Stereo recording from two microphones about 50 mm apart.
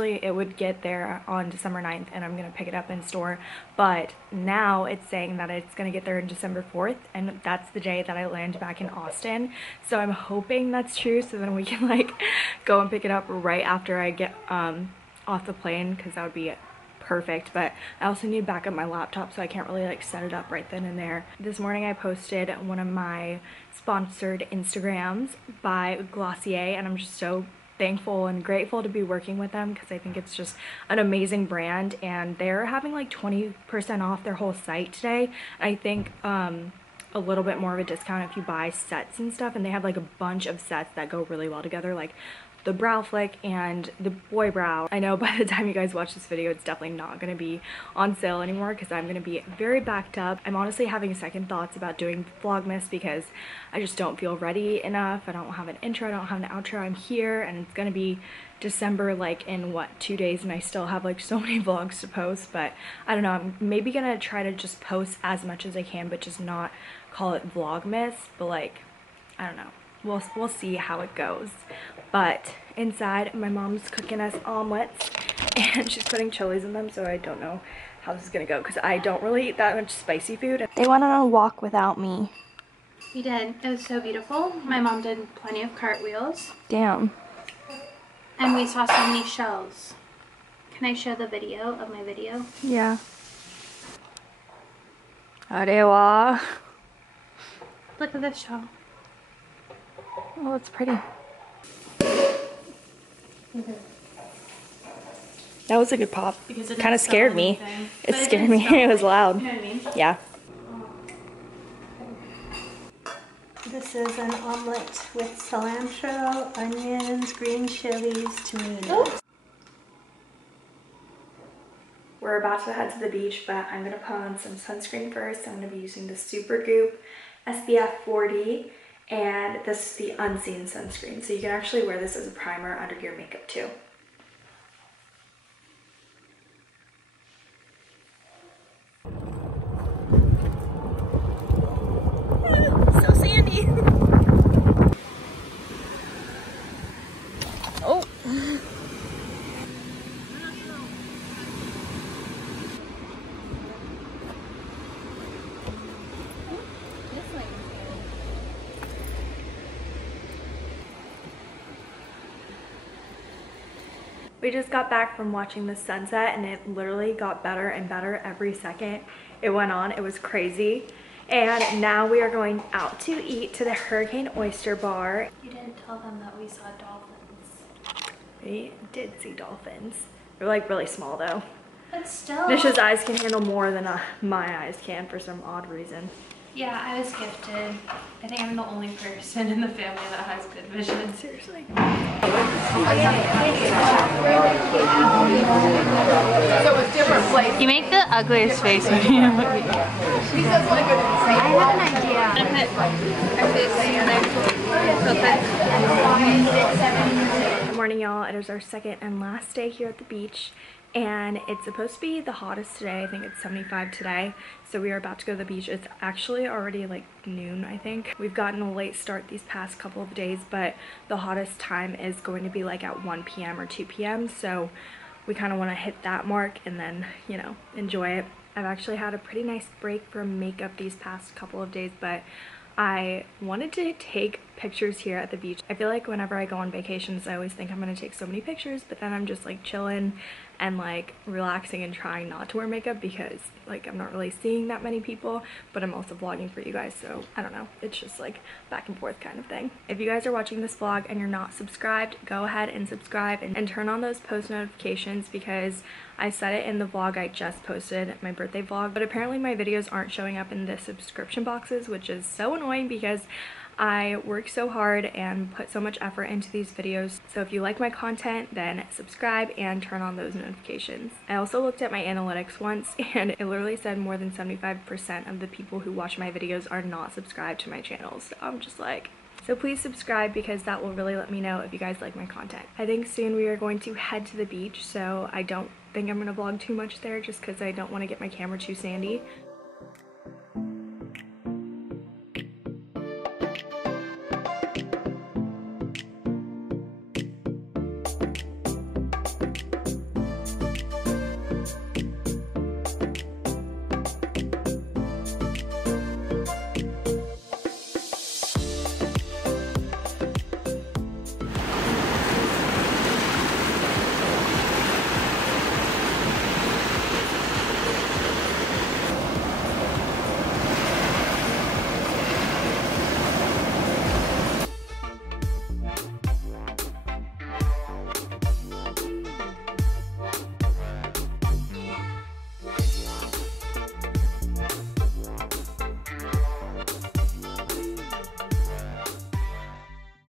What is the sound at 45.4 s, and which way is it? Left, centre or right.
Speech, centre.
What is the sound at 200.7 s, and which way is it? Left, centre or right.
Speech, centre.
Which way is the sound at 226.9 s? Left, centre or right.
Centre.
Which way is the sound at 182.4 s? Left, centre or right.
Centre.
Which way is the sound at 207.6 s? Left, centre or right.
Centre.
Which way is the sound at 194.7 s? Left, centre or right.
Centre.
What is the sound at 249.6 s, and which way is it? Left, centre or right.
A woman's voice, centre.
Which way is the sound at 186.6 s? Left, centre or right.
Centre.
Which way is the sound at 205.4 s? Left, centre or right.
Left.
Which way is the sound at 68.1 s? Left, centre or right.
Centre.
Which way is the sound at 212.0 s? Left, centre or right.
Centre.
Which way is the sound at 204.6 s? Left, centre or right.
Centre.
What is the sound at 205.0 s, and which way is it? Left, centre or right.
Speech, centre.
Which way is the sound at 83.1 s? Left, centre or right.
Centre.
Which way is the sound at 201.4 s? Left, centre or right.
Right.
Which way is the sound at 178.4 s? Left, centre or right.
Centre.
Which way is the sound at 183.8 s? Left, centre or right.
Left.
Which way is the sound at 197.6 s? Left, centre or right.
Centre.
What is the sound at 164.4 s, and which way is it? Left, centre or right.
A woman's voice, centre.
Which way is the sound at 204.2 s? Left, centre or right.
Centre.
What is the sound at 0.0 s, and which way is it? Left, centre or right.
Speech, centre.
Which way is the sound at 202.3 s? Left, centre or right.
Centre.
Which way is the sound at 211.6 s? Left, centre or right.
Centre.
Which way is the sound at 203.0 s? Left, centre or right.
Centre.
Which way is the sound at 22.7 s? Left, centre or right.
Centre.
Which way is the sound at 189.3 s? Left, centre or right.
Centre.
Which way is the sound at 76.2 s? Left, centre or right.
Centre.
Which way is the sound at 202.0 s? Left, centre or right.
Centre.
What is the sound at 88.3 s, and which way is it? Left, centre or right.
Speech, centre.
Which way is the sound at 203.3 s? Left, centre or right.
Centre.